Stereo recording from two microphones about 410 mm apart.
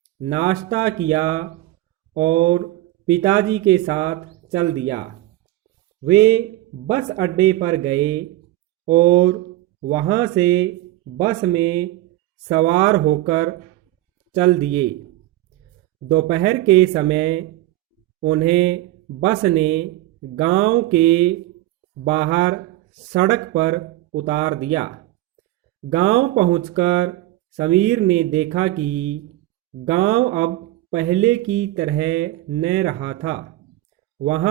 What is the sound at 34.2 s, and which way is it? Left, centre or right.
Speech, right.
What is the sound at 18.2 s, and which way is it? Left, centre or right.
Speech, right.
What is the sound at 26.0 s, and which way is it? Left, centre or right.
Speech, right.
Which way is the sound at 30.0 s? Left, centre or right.
Right.